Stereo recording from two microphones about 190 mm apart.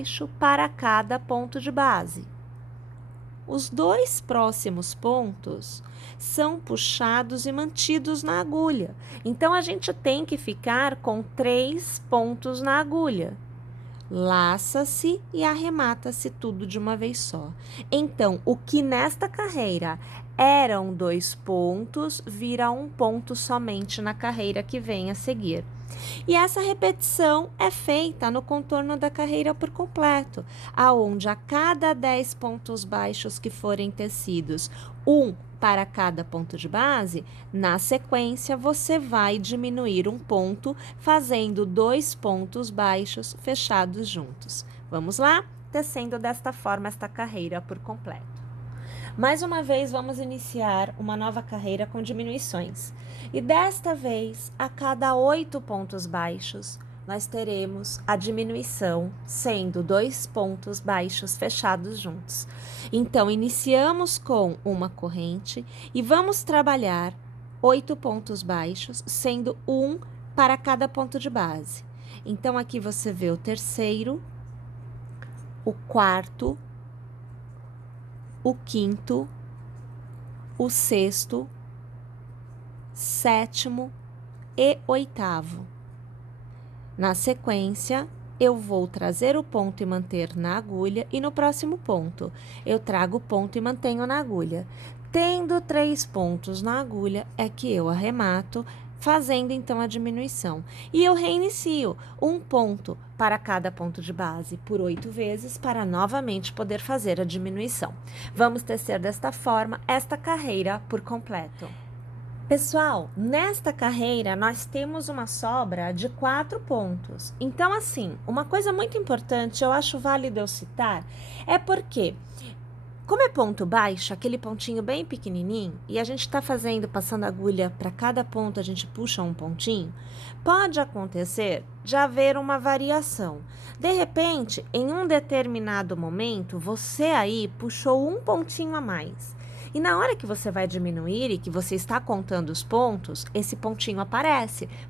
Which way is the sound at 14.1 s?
30° right (ahead or behind).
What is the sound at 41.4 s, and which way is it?
Speech, 35° right (ahead or behind).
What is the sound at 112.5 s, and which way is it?
A woman's voice, 15° right (ahead or behind).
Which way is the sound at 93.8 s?
15° right (ahead or behind).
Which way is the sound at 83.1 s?
35° right (ahead or behind).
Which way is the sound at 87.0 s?
30° right (ahead or behind).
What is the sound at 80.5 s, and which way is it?
A woman's voice, 40° right (ahead or behind).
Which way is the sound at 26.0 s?
25° right (ahead or behind).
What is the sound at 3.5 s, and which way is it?
Speech, 35° right (ahead or behind).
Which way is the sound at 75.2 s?
15° right (ahead or behind).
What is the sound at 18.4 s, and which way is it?
Speech, 15° right (ahead or behind).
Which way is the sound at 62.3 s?
10° right (ahead or behind).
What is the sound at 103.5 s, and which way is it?
A woman's voice, 5° right (ahead or behind).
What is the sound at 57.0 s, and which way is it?
A woman's voice, 15° right (ahead or behind).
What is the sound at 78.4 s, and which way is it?
A woman's voice, 35° right (ahead or behind).